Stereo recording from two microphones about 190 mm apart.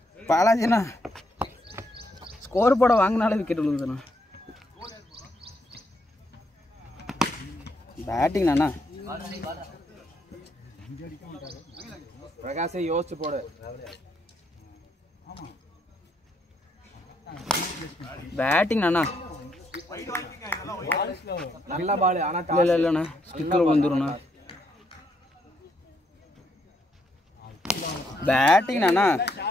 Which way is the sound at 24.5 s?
30° left (ahead or behind).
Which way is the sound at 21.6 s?
40° right (ahead or behind).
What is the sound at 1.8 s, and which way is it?
Bird, 20° right (ahead or behind).